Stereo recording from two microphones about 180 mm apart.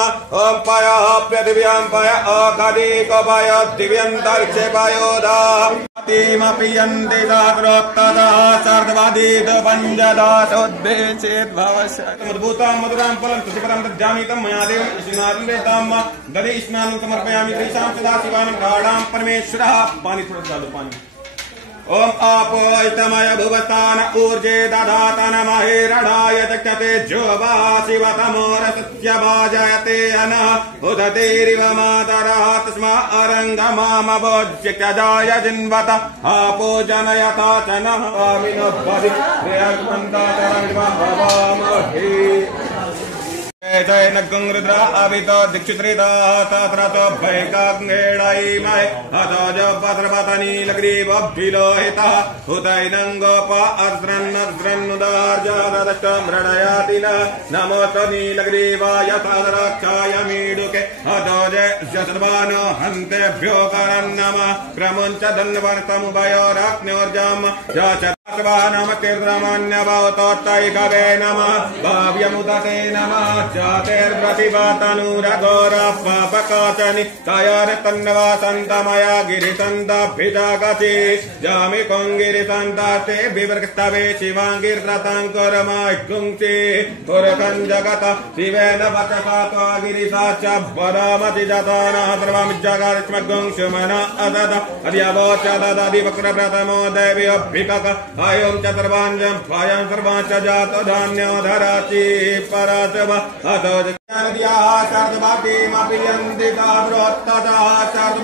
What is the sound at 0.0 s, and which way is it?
Mantra, 15° right (ahead or behind).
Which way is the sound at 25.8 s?
45° right (ahead or behind).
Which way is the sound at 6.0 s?
45° right (ahead or behind).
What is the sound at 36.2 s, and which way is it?
Mantra, 35° right (ahead or behind).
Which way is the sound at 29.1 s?
50° right (ahead or behind).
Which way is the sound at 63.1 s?
60° right (ahead or behind).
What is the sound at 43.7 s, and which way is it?
A man's voice, 35° right (ahead or behind).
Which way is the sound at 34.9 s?
10° right (ahead or behind).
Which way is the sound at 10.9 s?
35° right (ahead or behind).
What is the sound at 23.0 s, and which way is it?
Mantra, 50° right (ahead or behind).